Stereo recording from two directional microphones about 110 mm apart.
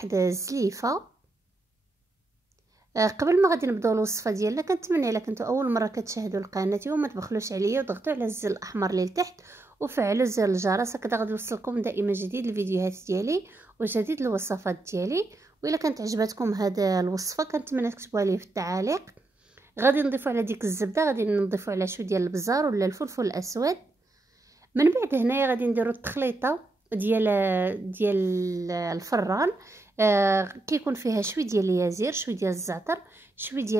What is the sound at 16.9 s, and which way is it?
Speech, 30° right (ahead or behind).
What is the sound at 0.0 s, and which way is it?
A woman's voice, 25° right (ahead or behind).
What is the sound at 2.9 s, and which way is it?
A woman's voice, 30° right (ahead or behind).